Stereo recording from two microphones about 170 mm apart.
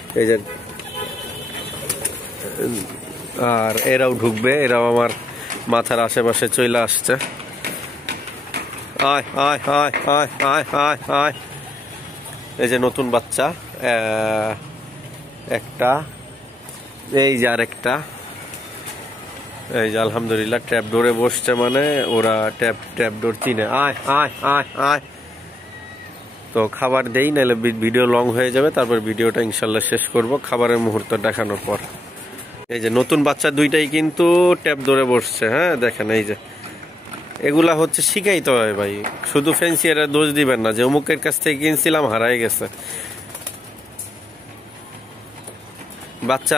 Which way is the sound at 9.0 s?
Centre (ahead or behind).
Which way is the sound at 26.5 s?
10° right (ahead or behind).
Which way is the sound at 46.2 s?
Centre (ahead or behind).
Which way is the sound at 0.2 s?
15° left (ahead or behind).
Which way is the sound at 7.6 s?
70° right (ahead or behind).